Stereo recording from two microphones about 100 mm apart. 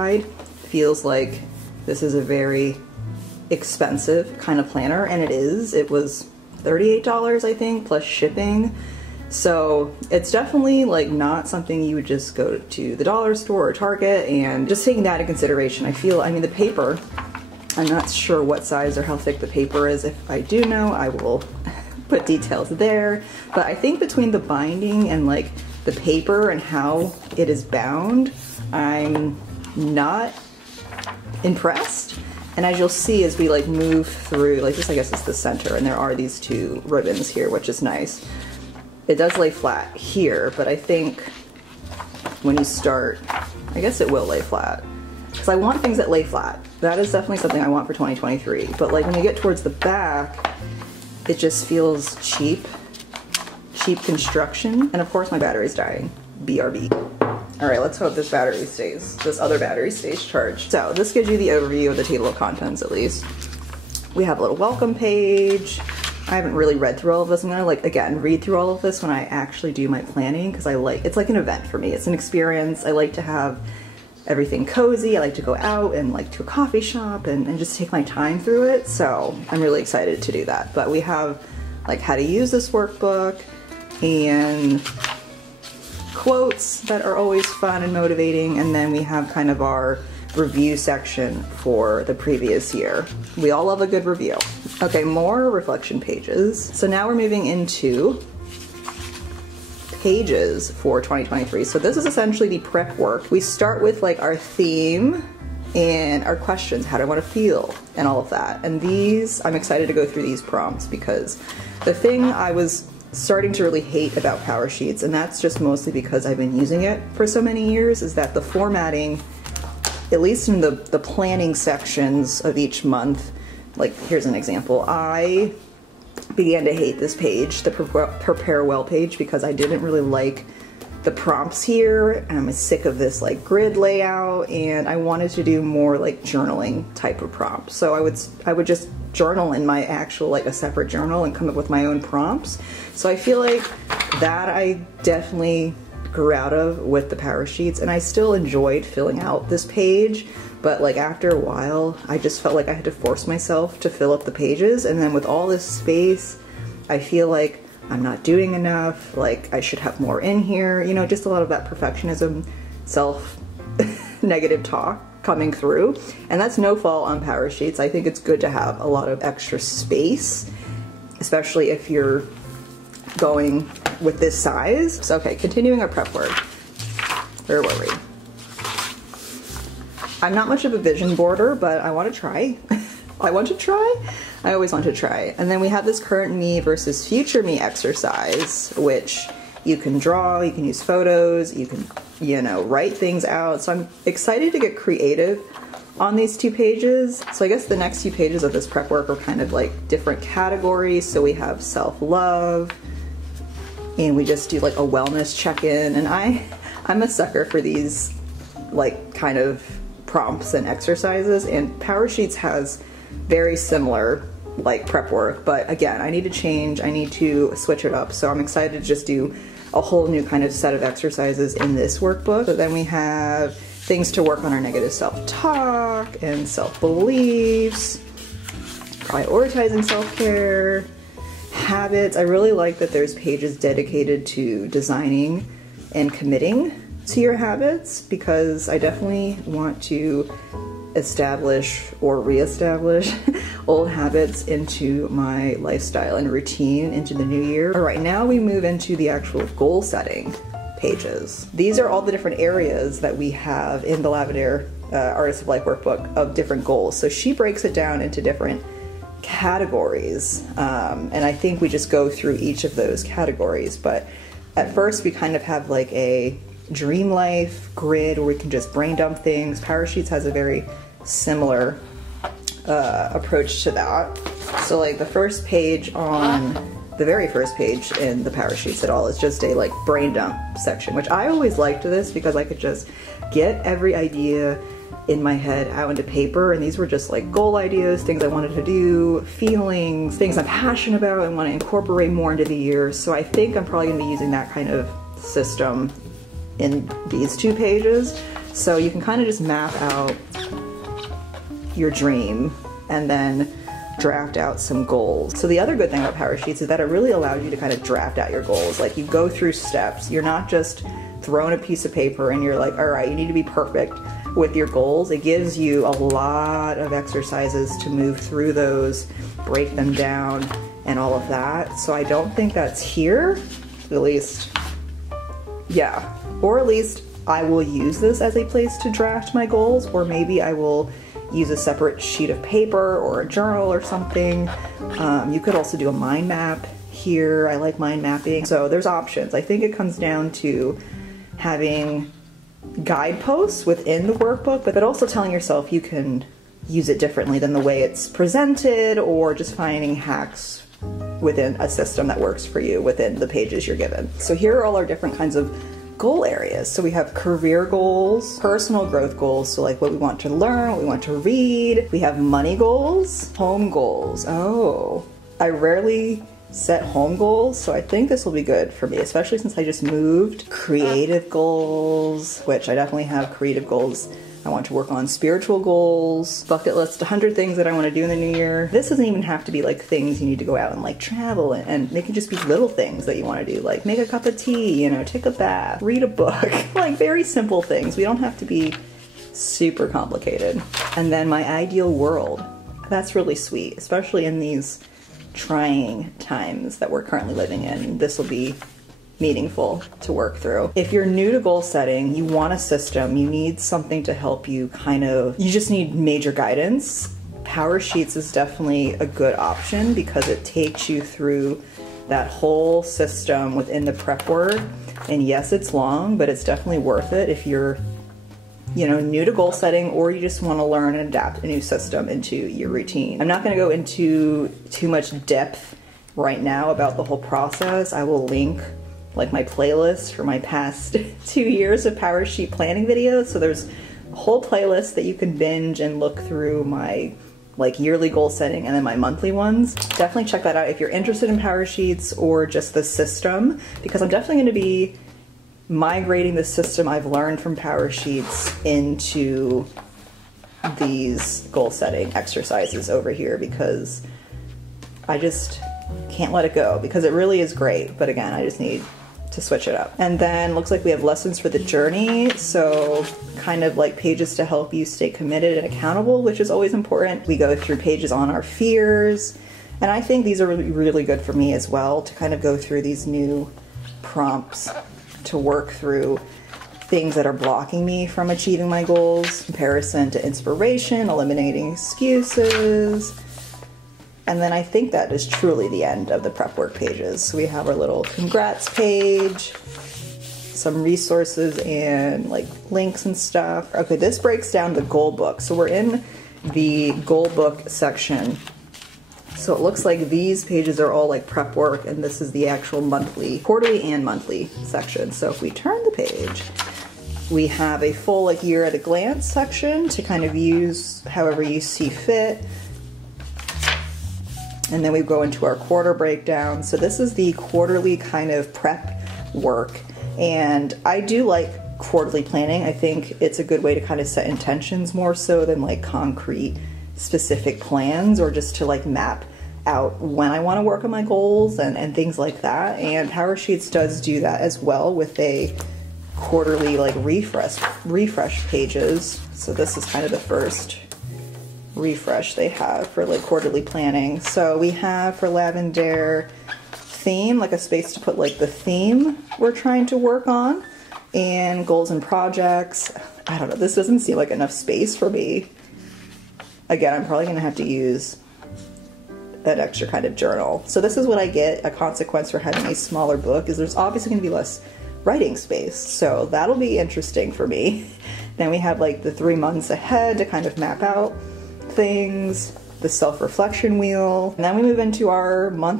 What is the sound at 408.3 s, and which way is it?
Speech, 40° right (ahead or behind).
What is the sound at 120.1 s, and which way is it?
Speech, 35° right (ahead or behind).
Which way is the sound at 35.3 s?
45° right (ahead or behind).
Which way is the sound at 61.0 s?
30° right (ahead or behind).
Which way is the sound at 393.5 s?
50° right (ahead or behind).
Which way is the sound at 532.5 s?
45° right (ahead or behind).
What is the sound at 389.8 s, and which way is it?
Speech, 45° right (ahead or behind).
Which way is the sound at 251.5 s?
45° right (ahead or behind).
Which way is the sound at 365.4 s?
30° right (ahead or behind).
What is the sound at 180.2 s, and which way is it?
Speech, 35° right (ahead or behind).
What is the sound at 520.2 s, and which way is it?
Speech, 35° right (ahead or behind).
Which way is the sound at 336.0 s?
45° right (ahead or behind).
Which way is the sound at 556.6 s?
30° right (ahead or behind).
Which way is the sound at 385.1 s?
35° right (ahead or behind).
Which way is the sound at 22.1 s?
40° right (ahead or behind).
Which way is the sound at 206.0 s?
40° right (ahead or behind).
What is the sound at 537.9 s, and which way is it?
Speech, 45° right (ahead or behind).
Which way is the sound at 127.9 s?
50° right (ahead or behind).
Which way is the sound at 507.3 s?
40° right (ahead or behind).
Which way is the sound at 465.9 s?
30° right (ahead or behind).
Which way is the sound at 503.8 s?
30° right (ahead or behind).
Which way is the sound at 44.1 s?
40° right (ahead or behind).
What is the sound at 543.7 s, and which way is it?
Speech, 50° right (ahead or behind).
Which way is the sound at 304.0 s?
45° right (ahead or behind).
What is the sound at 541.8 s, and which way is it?
Speech, 15° right (ahead or behind).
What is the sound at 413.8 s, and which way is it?
Speech, 20° right (ahead or behind).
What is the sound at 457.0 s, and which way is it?
Speech, 25° right (ahead or behind).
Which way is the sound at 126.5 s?
40° right (ahead or behind).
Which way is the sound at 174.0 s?
40° right (ahead or behind).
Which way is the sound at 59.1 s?
5° right (ahead or behind).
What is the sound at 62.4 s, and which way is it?
Speech, 45° right (ahead or behind).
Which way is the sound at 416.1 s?
45° right (ahead or behind).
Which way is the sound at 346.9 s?
55° right (ahead or behind).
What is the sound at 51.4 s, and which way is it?
Speech, 40° right (ahead or behind).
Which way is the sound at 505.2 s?
40° right (ahead or behind).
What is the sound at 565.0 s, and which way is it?
Speech, 35° right (ahead or behind).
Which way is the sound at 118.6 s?
35° right (ahead or behind).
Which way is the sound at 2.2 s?
40° right (ahead or behind).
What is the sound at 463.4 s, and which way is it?
Speech, 40° right (ahead or behind).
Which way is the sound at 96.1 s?
40° right (ahead or behind).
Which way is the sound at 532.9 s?
30° right (ahead or behind).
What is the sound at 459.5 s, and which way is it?
Speech, 35° right (ahead or behind).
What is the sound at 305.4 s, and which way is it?
Speech, 35° right (ahead or behind).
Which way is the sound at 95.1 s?
45° right (ahead or behind).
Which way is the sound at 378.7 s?
25° right (ahead or behind).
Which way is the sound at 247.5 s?
45° right (ahead or behind).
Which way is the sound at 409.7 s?
50° right (ahead or behind).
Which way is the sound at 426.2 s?
40° right (ahead or behind).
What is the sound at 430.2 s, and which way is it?
Speech, 45° right (ahead or behind).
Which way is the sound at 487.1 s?
45° right (ahead or behind).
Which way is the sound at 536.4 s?
25° right (ahead or behind).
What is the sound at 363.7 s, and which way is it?
Speech, 45° right (ahead or behind).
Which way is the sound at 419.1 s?
30° right (ahead or behind).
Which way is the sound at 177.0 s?
Centre (ahead or behind).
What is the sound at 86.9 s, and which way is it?
Speech, 40° right (ahead or behind).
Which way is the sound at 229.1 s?
40° right (ahead or behind).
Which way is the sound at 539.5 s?
45° right (ahead or behind).